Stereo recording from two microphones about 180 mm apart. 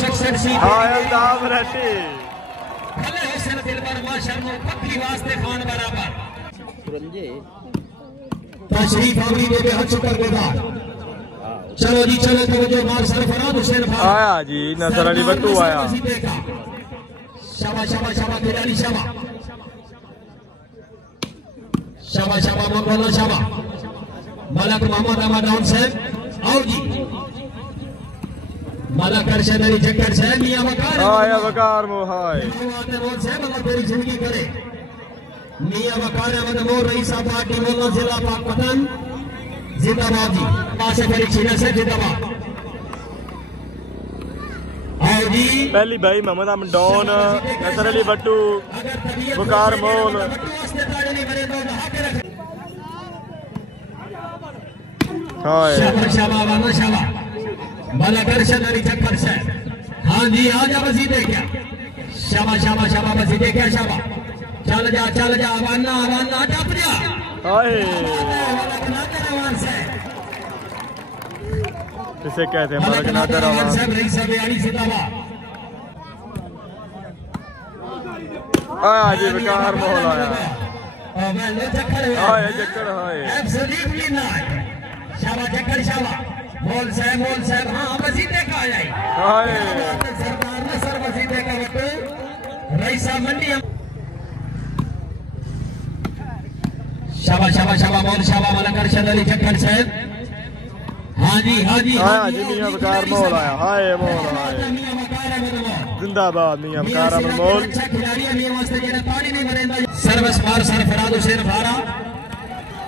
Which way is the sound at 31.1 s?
10° right (ahead or behind).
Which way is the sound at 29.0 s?
20° left (ahead or behind).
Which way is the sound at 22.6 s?
20° left (ahead or behind).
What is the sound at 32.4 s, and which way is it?
A man's voice, 15° left (ahead or behind).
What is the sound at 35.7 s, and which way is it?
A man's voice, 15° left (ahead or behind).